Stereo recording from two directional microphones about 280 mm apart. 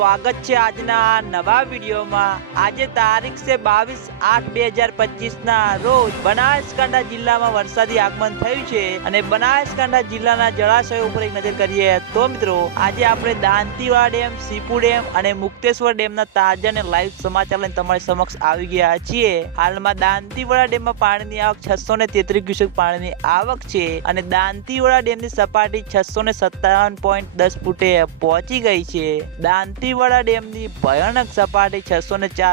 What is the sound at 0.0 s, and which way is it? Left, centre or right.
Music, right.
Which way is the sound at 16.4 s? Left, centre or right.
Right.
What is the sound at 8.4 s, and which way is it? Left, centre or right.
Music, right.